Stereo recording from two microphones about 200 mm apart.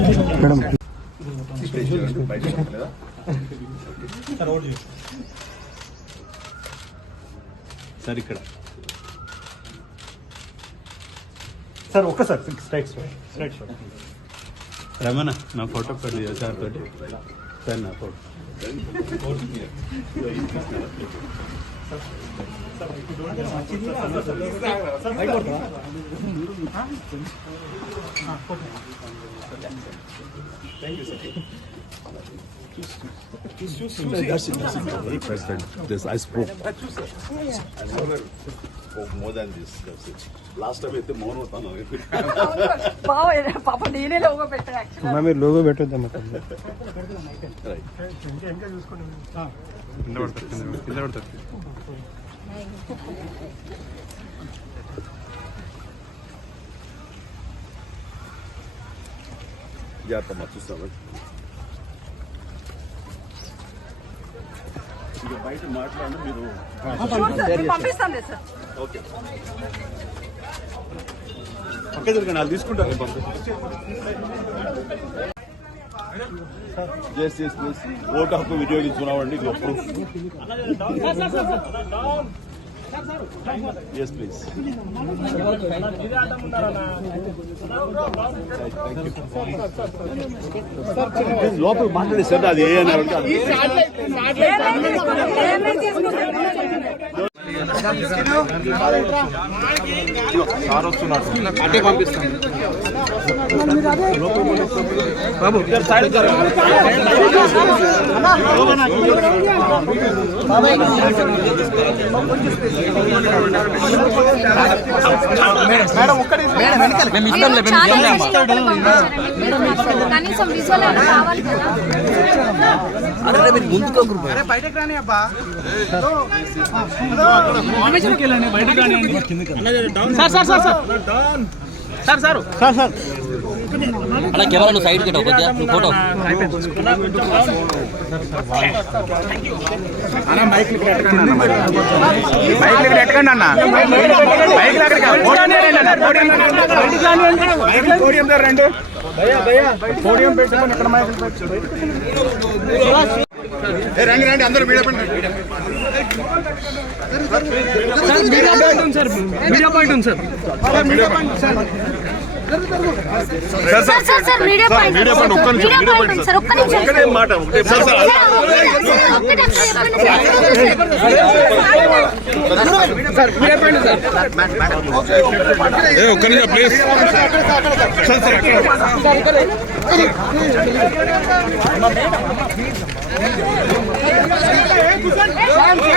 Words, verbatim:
Sir ఇక్కడ sir ఒక్కసారి straight straight Ramana నా ఫోటో పెట్టి సార్ తోటి సార్ నా photo President, this I spoke. I spoke more than this. That's it. Last time I more was done. Wow, Papa, D N A logo better actually. Mami logo better than that. Right. Never touch. Never touch. Yeah, Papa, just a bit. బయట మాట్లాడండి మీరు పంపిస్తాను sir. Okay okay జరగండి అది తీసుకుంటాను just just please vote హక్కు వినియోగించుకున్నామండి ఇది proof. Yes please. లోపల మాట్లాడే సార్ అది ఏ అని సార్ వస్తున్నాడు అటే పంపిస్తాను బాబు మేడం ఒక్కడే మేము ఇస్తాంలే మేము ఇస్తాంలే కనీసం విజువల్ అయినా కావాలి కదా. అరే మీరు ముందుకు గ్రూప్ అరే బయటకి రాని అబ్బా బయటకి రాని బయటకి రాని sir sir sir sir down sir sir sir sir అలా కెమెరా ను సైడ్ కెట్టో కొద్దిగా ఫోటో అన్న మైక్ లిక్ ఎట్టకండి మైక్ లిక్ ఎట్టకండి అన్న మైక్ లక్కడికి పోడియం అన్న పోడియం బయటికి రాని మైక్ పోడియం దగ్గర రండి భయ్యా భయ్యా పోడియం పెట్టుకొని ఇక్కడ మైక్ పెట్టుకోండి ఏ రండి రండి అందరూ వీడియో పండి సార్ మీడియా పాయింట్ ఉంది సార్ మీడియా పాయింట్ ఉంది sir media point sir sir sir sir media point media point ఒక్క నిమిషం మీడియా పాయింట్ సార్ ఒక్క నిమిషం ఒక్కటే మాట ఒక్కటే సార్ సార్ ఒక్కటే సార్ మీడియా పాయింట్ సార్ ఏ ఒక్క నిమిషం ప్లీజ్ సార్ సార్ ఇక్కడ సార్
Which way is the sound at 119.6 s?
Centre (ahead or behind).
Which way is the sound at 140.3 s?
45° right (ahead or behind).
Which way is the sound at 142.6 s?
5° right (ahead or behind).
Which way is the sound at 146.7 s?
Centre (ahead or behind).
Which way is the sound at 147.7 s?
40° right (ahead or behind).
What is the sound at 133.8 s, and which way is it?
Speech, 45° right (ahead or behind).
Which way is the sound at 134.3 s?
30° right (ahead or behind).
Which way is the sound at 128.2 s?
25° right (ahead or behind).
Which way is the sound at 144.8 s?
15° left (ahead or behind).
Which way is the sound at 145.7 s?
15° right (ahead or behind).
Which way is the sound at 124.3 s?
20° left (ahead or behind).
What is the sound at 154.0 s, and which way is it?
A man's voice, 45° right (ahead or behind).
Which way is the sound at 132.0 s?
10° right (ahead or behind).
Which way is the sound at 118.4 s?
35° left (ahead or behind).